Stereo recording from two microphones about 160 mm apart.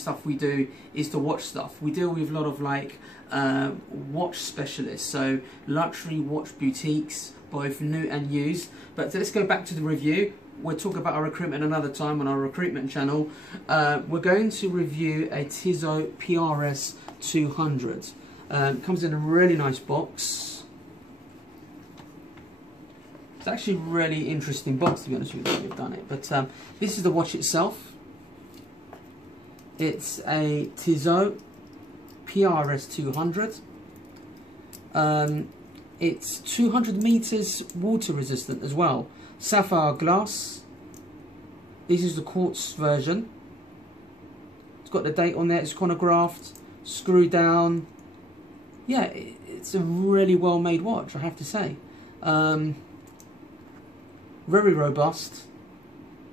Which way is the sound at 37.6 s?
40° right (ahead or behind).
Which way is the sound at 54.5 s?
30° right (ahead or behind).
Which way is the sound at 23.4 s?
30° right (ahead or behind).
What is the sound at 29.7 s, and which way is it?
Speech, 30° right (ahead or behind).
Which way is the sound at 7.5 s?
5° right (ahead or behind).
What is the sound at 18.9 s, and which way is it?
A woman's voice, 35° right (ahead or behind).